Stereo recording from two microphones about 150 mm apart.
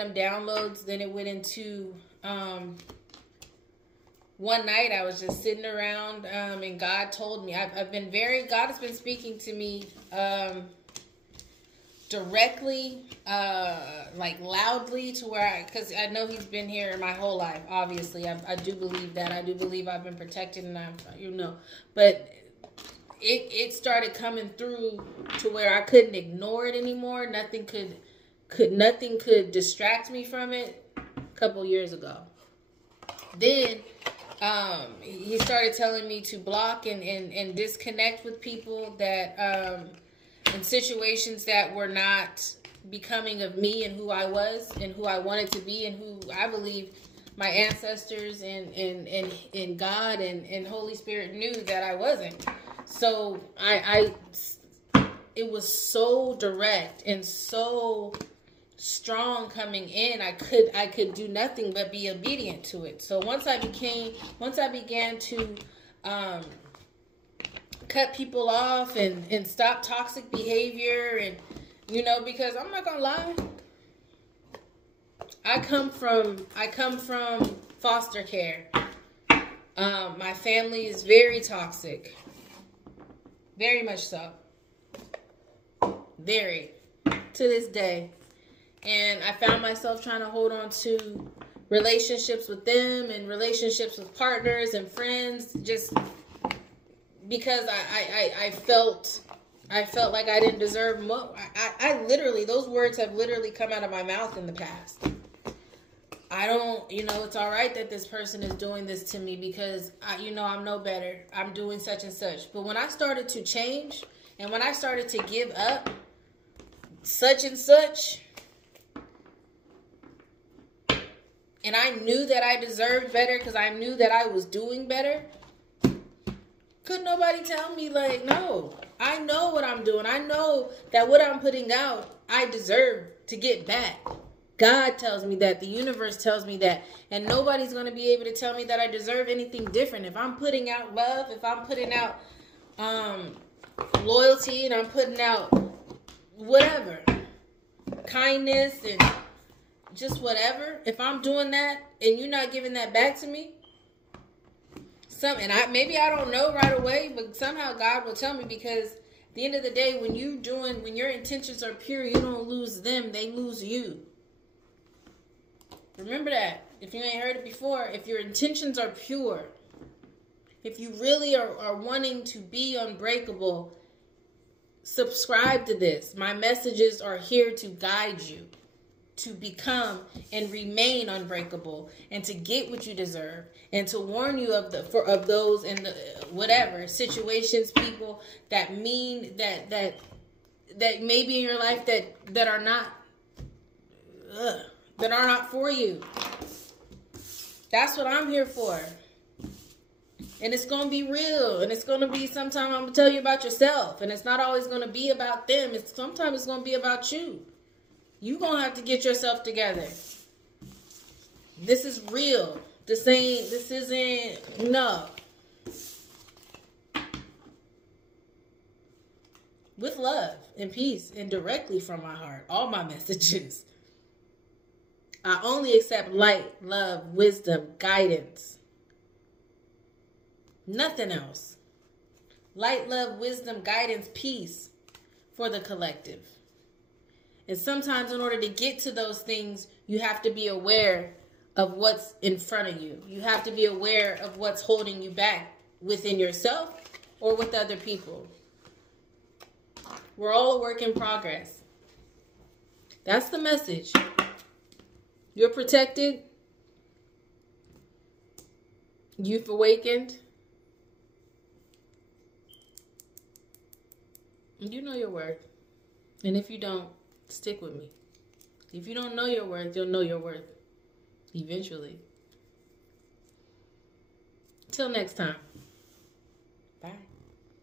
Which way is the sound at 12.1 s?
5° left (ahead or behind).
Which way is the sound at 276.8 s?
10° left (ahead or behind).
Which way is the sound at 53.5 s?
10° left (ahead or behind).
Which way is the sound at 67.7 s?
10° left (ahead or behind).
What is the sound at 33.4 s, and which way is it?
Speech, 10° left (ahead or behind).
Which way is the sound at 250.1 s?
10° left (ahead or behind).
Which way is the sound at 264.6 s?
10° left (ahead or behind).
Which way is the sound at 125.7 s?
25° right (ahead or behind).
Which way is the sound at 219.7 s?
10° left (ahead or behind).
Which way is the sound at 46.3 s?
5° left (ahead or behind).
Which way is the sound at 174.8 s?
15° left (ahead or behind).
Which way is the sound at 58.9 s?
10° left (ahead or behind).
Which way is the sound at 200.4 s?
10° left (ahead or behind).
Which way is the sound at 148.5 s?
10° left (ahead or behind).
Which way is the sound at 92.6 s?
15° left (ahead or behind).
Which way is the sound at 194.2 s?
15° left (ahead or behind).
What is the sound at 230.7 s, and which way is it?
Speech, 10° left (ahead or behind).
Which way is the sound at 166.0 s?
10° left (ahead or behind).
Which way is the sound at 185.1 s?
15° left (ahead or behind).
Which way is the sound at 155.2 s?
5° left (ahead or behind).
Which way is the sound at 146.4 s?
10° left (ahead or behind).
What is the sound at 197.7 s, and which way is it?
Speech, 10° left (ahead or behind).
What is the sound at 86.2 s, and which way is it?
Speech, 10° left (ahead or behind).